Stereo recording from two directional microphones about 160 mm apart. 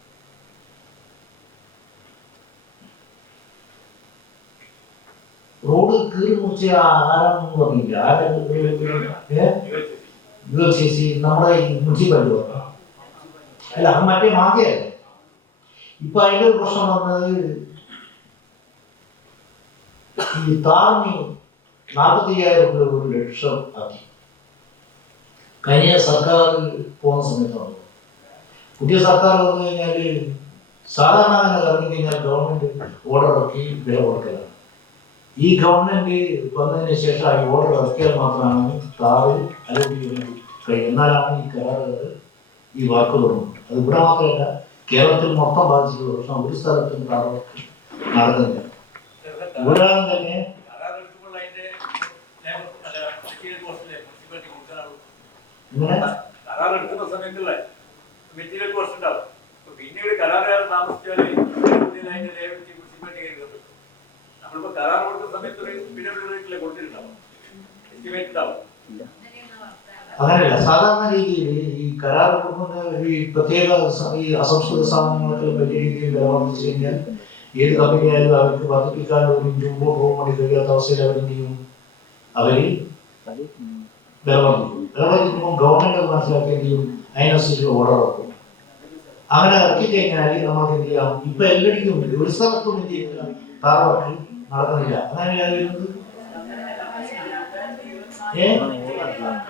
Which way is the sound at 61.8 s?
15° left (ahead or behind).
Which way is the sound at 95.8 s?
20° left (ahead or behind).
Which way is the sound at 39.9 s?
10° left (ahead or behind).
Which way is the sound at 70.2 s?
10° left (ahead or behind).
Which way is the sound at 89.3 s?
10° left (ahead or behind).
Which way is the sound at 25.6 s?
10° left (ahead or behind).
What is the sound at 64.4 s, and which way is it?
A man's voice, 25° left (ahead or behind).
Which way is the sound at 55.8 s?
15° left (ahead or behind).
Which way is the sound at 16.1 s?
10° left (ahead or behind).